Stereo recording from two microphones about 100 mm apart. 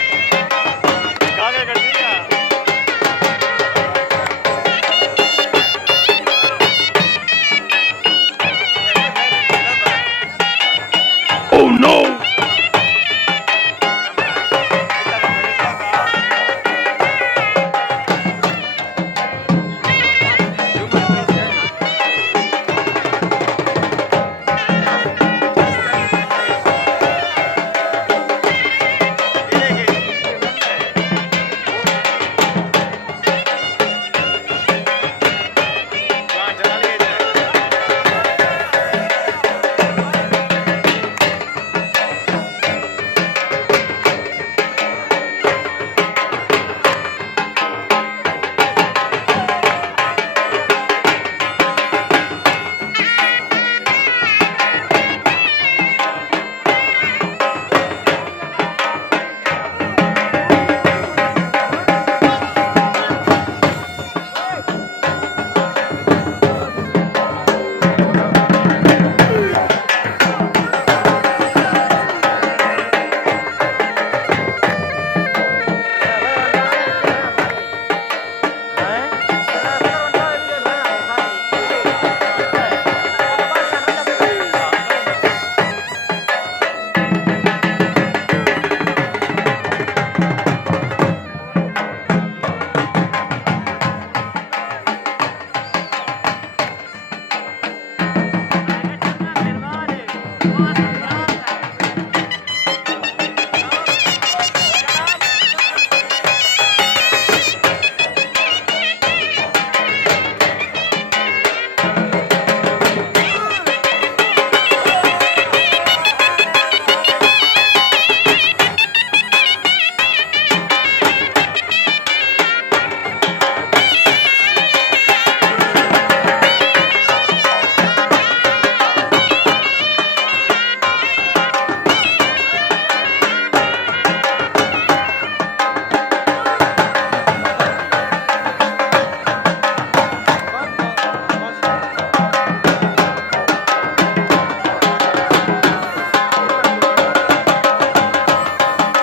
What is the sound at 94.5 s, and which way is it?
Music, 30° left (ahead or behind).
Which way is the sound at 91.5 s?
20° left (ahead or behind).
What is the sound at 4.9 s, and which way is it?
Music, 65° left (ahead or behind).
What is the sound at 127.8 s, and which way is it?
Music, 35° left (ahead or behind).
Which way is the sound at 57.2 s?
10° left (ahead or behind).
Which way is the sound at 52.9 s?
30° left (ahead or behind).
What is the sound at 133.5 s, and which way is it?
Music, 30° left (ahead or behind).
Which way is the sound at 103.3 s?
25° left (ahead or behind).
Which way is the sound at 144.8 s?
60° left (ahead or behind).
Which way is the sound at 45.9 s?
20° left (ahead or behind).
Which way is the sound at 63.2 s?
40° left (ahead or behind).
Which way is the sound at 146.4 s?
55° left (ahead or behind).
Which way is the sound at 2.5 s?
45° left (ahead or behind).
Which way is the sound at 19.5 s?
55° left (ahead or behind).